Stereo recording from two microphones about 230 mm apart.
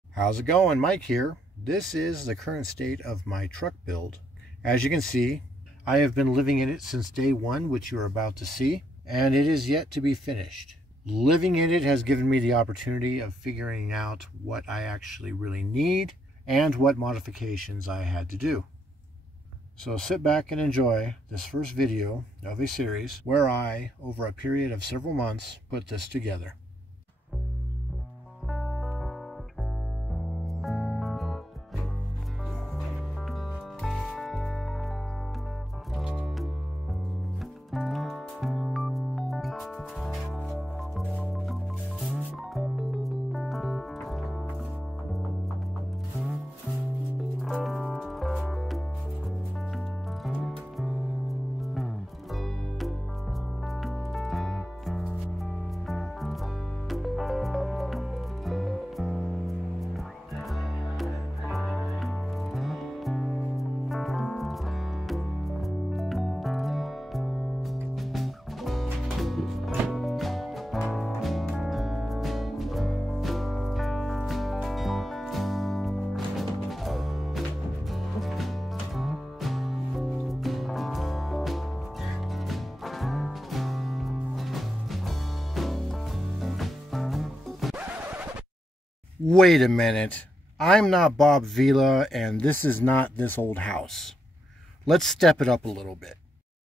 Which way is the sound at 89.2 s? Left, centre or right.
Centre.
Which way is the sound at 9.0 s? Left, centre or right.
Centre.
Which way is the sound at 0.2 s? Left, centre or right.
Centre.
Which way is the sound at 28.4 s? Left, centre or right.
Centre.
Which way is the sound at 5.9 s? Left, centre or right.
Centre.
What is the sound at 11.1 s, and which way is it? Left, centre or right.
Speech, centre.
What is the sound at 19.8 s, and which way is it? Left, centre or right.
Speech, centre.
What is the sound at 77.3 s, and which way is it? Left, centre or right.
Music, centre.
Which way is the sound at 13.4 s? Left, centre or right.
Centre.